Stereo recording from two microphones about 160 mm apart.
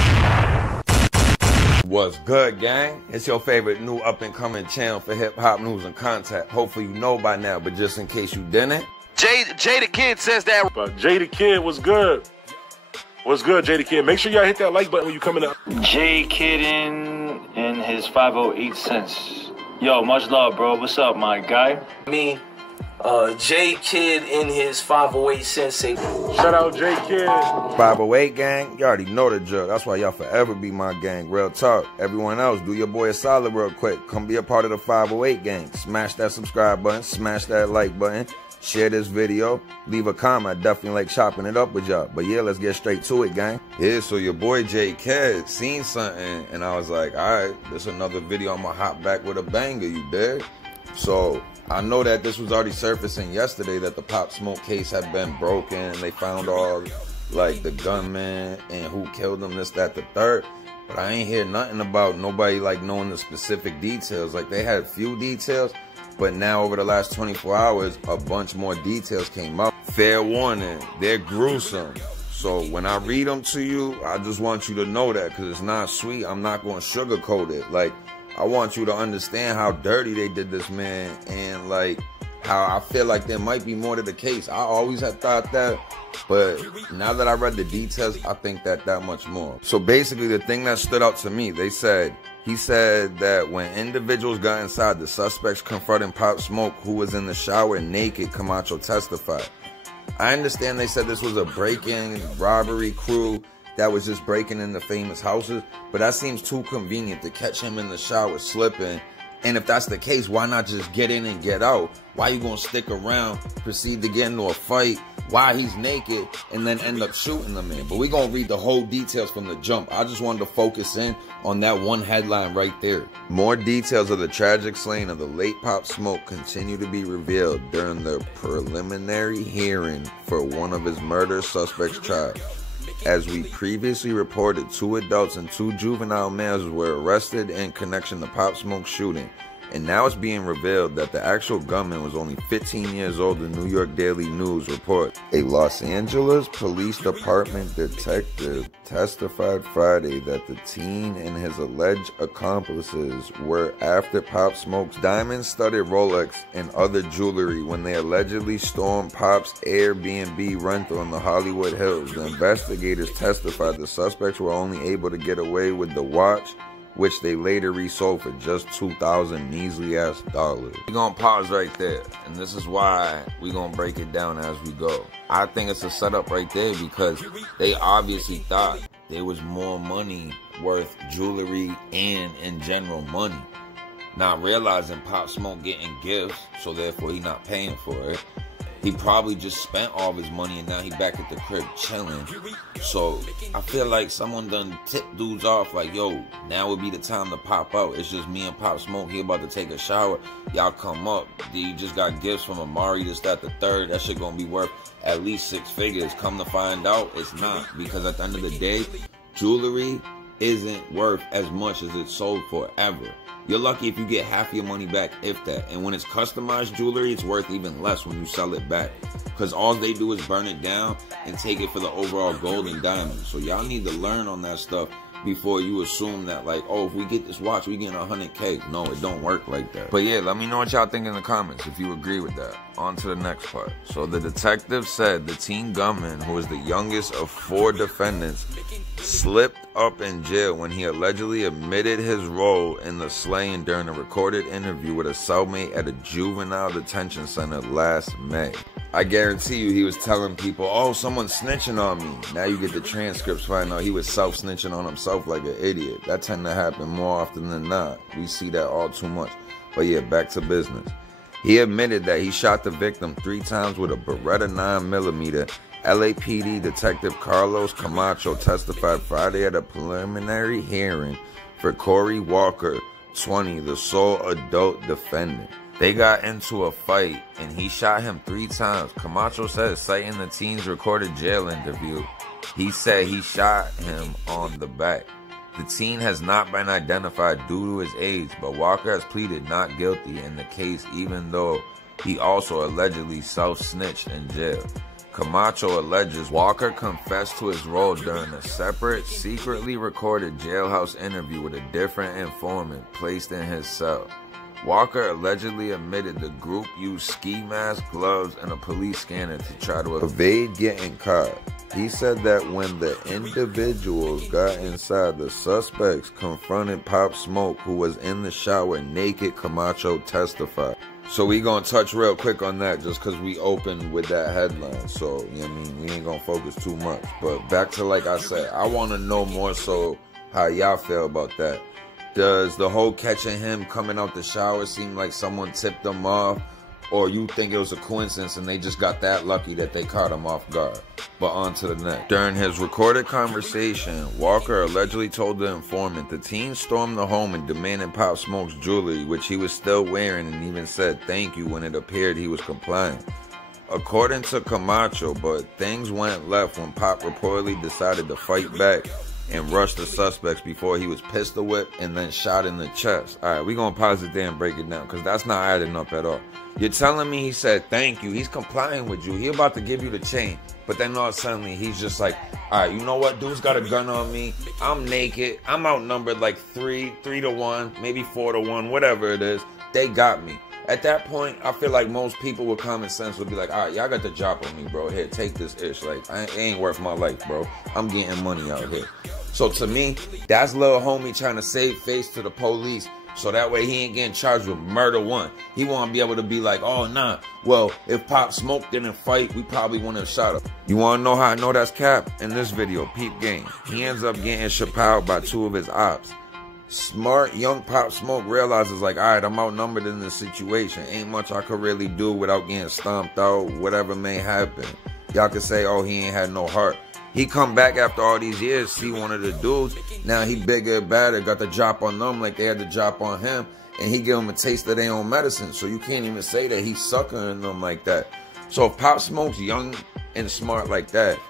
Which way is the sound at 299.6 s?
15° right (ahead or behind).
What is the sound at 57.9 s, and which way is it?
Speech, 25° right (ahead or behind).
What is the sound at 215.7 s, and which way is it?
Speech, 40° right (ahead or behind).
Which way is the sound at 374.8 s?
5° right (ahead or behind).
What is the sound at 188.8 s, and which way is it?
Speech, 40° right (ahead or behind).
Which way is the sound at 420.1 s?
20° right (ahead or behind).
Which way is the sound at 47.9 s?
15° right (ahead or behind).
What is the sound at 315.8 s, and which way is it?
Speech, 10° right (ahead or behind).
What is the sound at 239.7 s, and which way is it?
Speech, 5° right (ahead or behind).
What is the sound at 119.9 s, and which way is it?
Speech, 40° right (ahead or behind).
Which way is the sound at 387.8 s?
25° right (ahead or behind).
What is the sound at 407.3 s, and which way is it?
Speech, 20° right (ahead or behind).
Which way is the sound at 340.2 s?
20° right (ahead or behind).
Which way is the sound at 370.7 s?
5° right (ahead or behind).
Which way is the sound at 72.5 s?
Centre (ahead or behind).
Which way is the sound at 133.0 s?
5° right (ahead or behind).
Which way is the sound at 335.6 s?
20° right (ahead or behind).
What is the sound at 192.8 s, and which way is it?
Speech, 45° right (ahead or behind).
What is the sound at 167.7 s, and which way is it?
Speech, 10° right (ahead or behind).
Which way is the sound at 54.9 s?
30° right (ahead or behind).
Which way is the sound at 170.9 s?
25° right (ahead or behind).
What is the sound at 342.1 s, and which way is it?
Speech, 5° right (ahead or behind).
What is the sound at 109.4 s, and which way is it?
Speech, 20° right (ahead or behind).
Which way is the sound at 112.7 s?
40° right (ahead or behind).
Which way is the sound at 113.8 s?
25° right (ahead or behind).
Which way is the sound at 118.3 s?
30° right (ahead or behind).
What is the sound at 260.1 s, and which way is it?
Speech, 15° right (ahead or behind).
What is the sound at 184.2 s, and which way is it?
Speech, 40° right (ahead or behind).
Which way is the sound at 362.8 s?
15° right (ahead or behind).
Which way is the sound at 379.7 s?
20° right (ahead or behind).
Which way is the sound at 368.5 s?
20° right (ahead or behind).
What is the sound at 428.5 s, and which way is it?
Speech, centre (ahead or behind).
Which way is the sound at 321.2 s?
15° right (ahead or behind).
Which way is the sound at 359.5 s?
15° right (ahead or behind).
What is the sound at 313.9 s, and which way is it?
Speech, centre (ahead or behind).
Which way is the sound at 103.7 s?
15° right (ahead or behind).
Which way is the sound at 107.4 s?
25° right (ahead or behind).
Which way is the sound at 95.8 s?
15° right (ahead or behind).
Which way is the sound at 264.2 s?
10° right (ahead or behind).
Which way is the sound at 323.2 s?
40° right (ahead or behind).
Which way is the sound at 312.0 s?
15° right (ahead or behind).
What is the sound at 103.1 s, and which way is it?
Speech, centre (ahead or behind).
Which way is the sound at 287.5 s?
15° right (ahead or behind).